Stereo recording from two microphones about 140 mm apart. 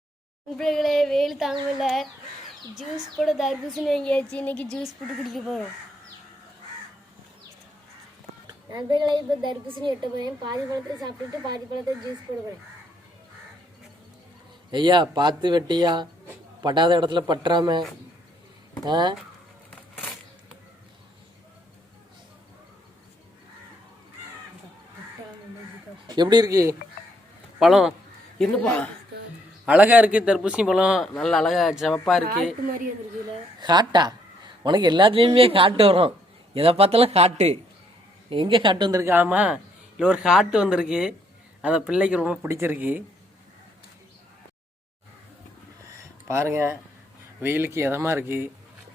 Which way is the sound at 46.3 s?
20° right (ahead or behind).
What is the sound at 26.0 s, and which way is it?
Speech, 30° right (ahead or behind).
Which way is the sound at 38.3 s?
40° right (ahead or behind).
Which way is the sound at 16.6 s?
35° right (ahead or behind).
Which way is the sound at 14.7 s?
35° right (ahead or behind).